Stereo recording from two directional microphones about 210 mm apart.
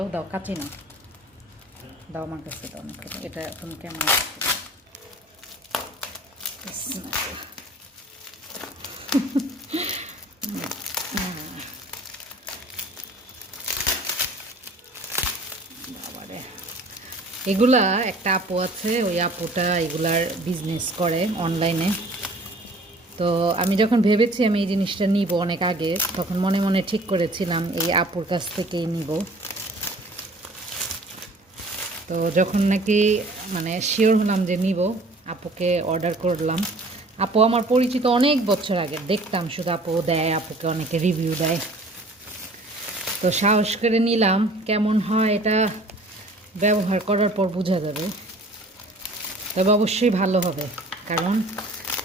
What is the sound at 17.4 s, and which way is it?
Speech, 35° right (ahead or behind).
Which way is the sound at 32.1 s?
40° right (ahead or behind).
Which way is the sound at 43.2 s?
30° right (ahead or behind).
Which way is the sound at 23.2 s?
25° right (ahead or behind).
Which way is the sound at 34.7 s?
30° right (ahead or behind).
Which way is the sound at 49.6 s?
30° right (ahead or behind).